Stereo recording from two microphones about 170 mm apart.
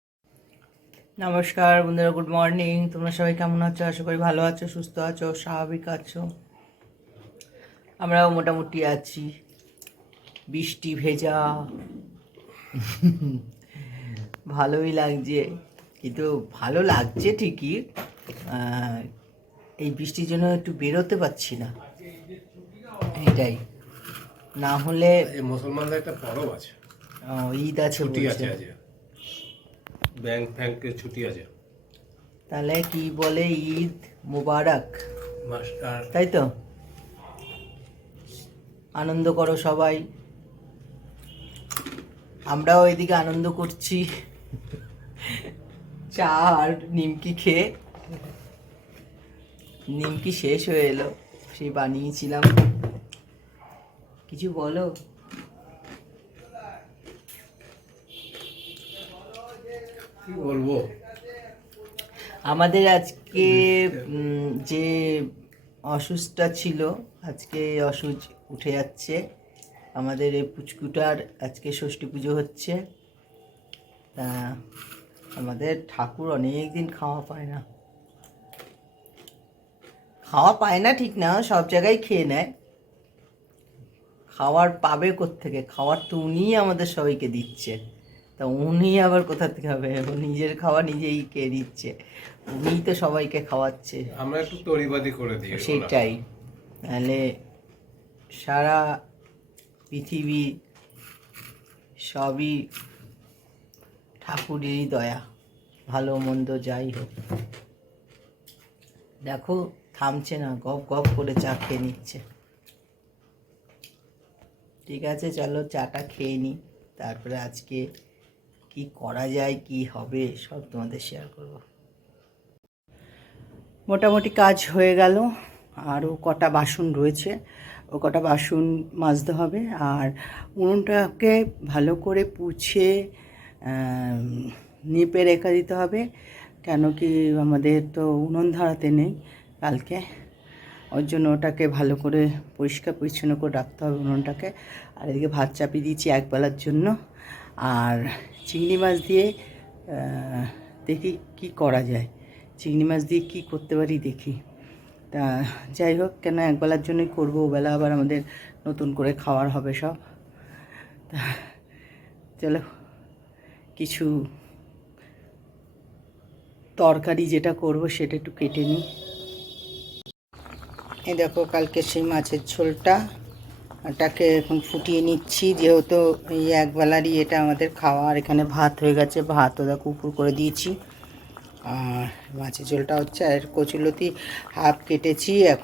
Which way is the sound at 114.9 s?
15° right (ahead or behind).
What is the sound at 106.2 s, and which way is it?
Speech, 15° right (ahead or behind).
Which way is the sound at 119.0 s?
15° right (ahead or behind).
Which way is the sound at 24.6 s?
20° right (ahead or behind).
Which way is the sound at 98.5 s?
15° right (ahead or behind).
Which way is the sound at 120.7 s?
40° right (ahead or behind).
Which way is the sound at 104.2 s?
15° right (ahead or behind).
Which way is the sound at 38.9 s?
15° right (ahead or behind).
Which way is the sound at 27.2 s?
15° right (ahead or behind).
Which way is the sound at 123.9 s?
Centre (ahead or behind).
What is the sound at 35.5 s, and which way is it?
A man's voice, 20° left (ahead or behind).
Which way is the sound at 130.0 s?
5° left (ahead or behind).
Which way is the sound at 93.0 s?
15° right (ahead or behind).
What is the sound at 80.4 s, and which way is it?
Speech, 40° right (ahead or behind).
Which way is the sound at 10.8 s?
10° right (ahead or behind).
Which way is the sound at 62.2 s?
15° right (ahead or behind).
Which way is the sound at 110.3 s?
15° right (ahead or behind).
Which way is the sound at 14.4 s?
15° right (ahead or behind).